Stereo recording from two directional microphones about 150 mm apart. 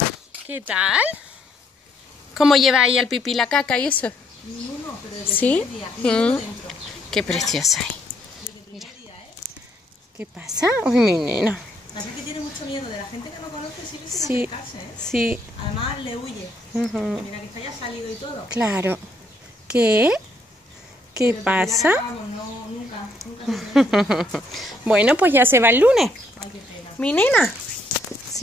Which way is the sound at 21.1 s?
20° right (ahead or behind).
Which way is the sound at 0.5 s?
10° right (ahead or behind).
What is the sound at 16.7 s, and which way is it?
Speech, centre (ahead or behind).